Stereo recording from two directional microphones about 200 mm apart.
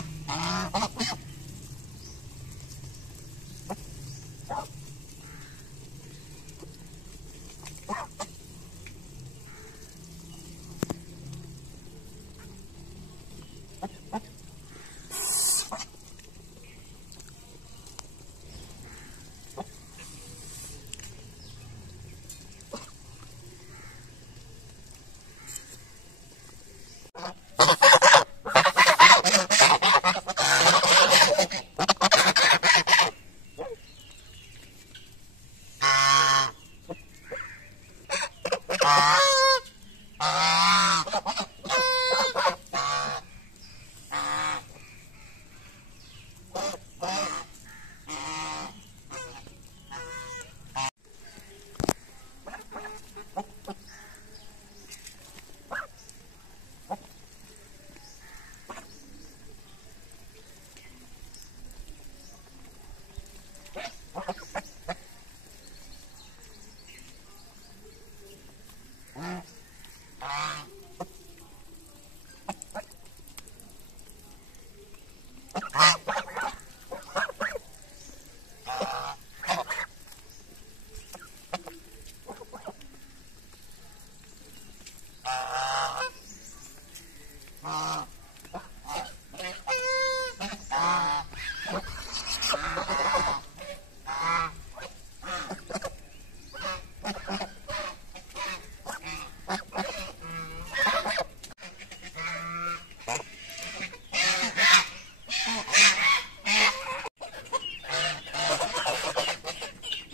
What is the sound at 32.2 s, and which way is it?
Fowl, 55° left (ahead or behind).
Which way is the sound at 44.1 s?
55° right (ahead or behind).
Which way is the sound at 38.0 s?
55° left (ahead or behind).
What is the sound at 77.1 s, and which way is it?
Goose, 10° left (ahead or behind).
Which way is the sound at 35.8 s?
65° right (ahead or behind).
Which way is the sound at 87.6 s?
15° right (ahead or behind).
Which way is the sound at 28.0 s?
10° left (ahead or behind).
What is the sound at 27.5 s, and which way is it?
Goose, 25° left (ahead or behind).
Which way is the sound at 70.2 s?
10° right (ahead or behind).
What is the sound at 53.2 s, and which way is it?
Chicken, 55° left (ahead or behind).